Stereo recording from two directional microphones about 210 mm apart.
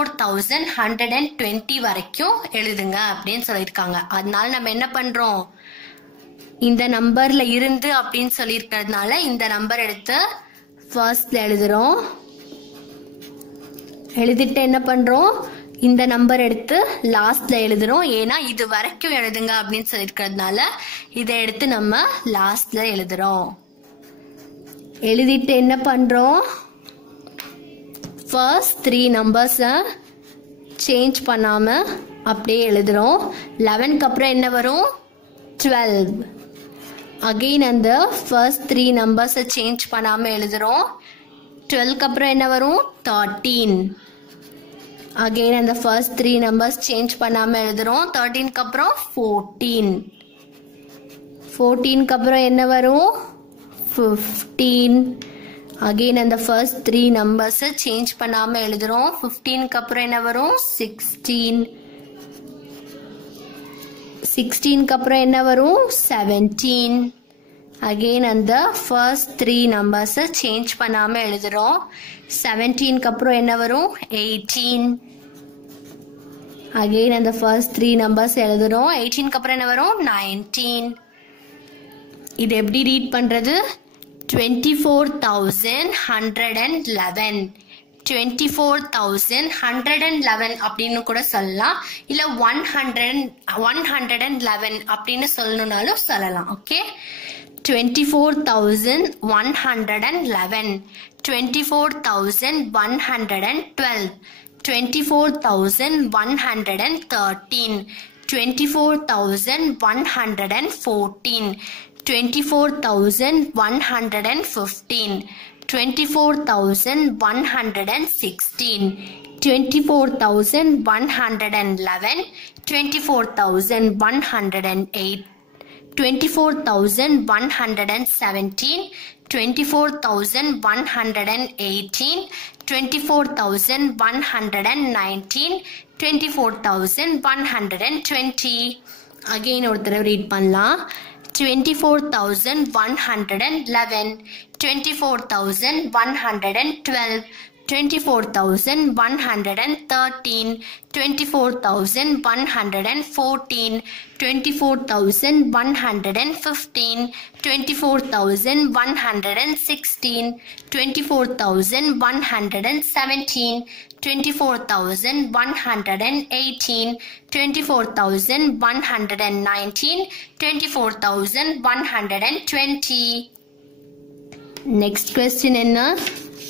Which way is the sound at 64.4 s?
40° left (ahead or behind).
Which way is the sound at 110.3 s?
45° left (ahead or behind).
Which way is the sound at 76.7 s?
40° left (ahead or behind).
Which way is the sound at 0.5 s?
Centre (ahead or behind).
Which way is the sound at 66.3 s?
40° left (ahead or behind).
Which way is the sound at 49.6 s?
40° left (ahead or behind).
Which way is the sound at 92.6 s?
40° left (ahead or behind).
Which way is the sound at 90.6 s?
45° left (ahead or behind).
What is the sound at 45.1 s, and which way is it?
A woman's voice, 40° left (ahead or behind).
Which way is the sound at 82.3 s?
45° left (ahead or behind).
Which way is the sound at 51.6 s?
40° left (ahead or behind).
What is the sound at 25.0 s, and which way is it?
A woman's voice, 40° left (ahead or behind).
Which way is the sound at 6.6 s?
40° left (ahead or behind).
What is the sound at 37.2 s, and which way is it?
A woman's voice, 45° left (ahead or behind).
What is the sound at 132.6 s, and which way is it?
A woman's voice, 45° left (ahead or behind).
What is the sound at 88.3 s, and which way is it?
A woman's voice, 45° left (ahead or behind).